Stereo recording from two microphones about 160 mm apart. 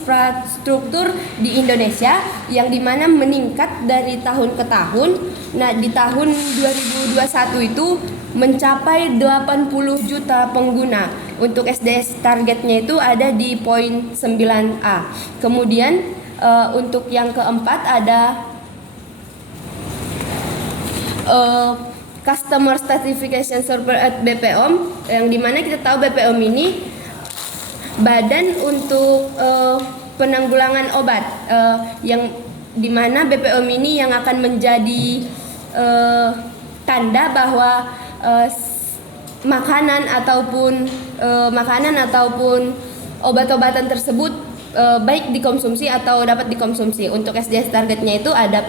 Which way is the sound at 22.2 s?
90° right.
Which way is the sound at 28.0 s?
90° right.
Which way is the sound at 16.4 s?
90° right.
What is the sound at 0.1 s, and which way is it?
A woman's voice, 85° right.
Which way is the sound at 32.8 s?
90° right.